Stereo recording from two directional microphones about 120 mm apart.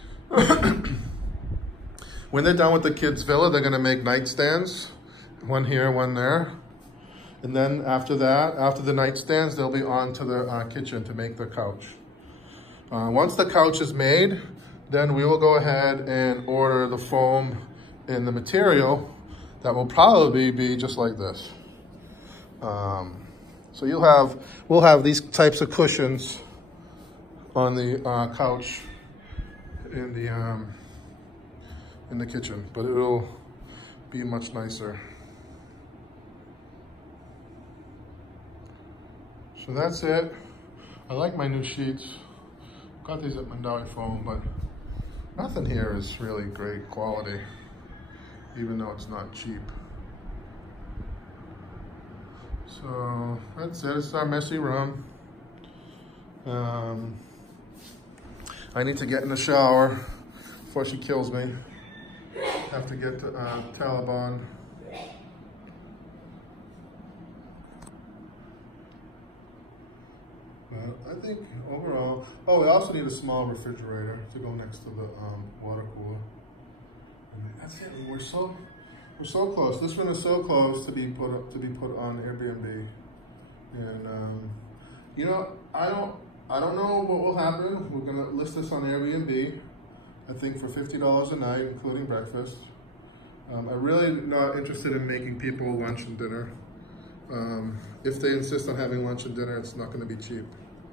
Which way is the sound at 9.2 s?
45° right (ahead or behind).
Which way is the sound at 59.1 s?
30° right (ahead or behind).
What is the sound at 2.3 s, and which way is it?
A man's voice, 70° right (ahead or behind).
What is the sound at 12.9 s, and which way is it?
Speech, 70° right (ahead or behind).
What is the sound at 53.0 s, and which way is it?
Speech, 45° right (ahead or behind).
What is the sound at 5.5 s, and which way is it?
Speech, 50° right (ahead or behind).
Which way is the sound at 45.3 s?
35° right (ahead or behind).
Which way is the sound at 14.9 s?
25° right (ahead or behind).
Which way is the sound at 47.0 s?
40° right (ahead or behind).